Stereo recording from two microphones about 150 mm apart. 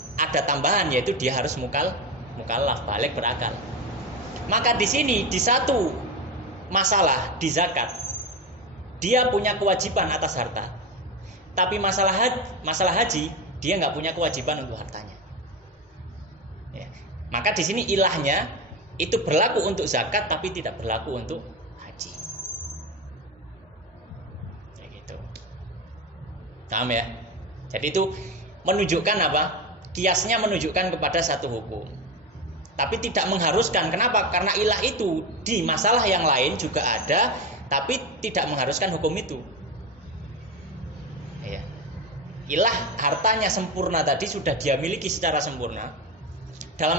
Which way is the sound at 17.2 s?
55° right (ahead or behind).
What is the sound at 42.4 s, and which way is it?
A woman's voice, 55° right (ahead or behind).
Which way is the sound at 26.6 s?
55° right (ahead or behind).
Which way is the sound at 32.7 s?
55° right (ahead or behind).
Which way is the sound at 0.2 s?
55° right (ahead or behind).